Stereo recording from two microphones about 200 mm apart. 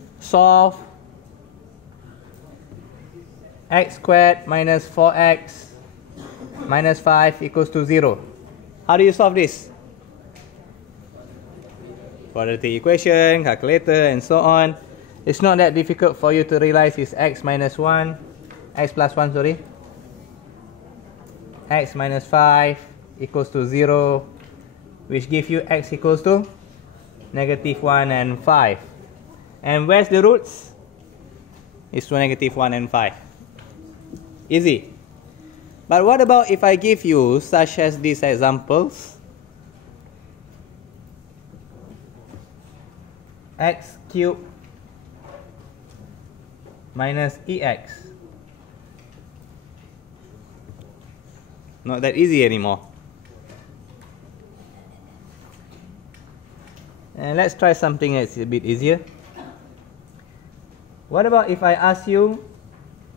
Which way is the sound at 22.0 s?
35° left (ahead or behind).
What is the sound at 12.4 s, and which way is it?
A man's voice, 45° left (ahead or behind).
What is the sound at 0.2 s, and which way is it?
Speech, 45° left (ahead or behind).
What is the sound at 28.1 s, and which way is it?
Speech, 40° left (ahead or behind).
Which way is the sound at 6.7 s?
40° left (ahead or behind).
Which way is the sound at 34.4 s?
40° left (ahead or behind).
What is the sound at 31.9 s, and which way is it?
Speech, 45° left (ahead or behind).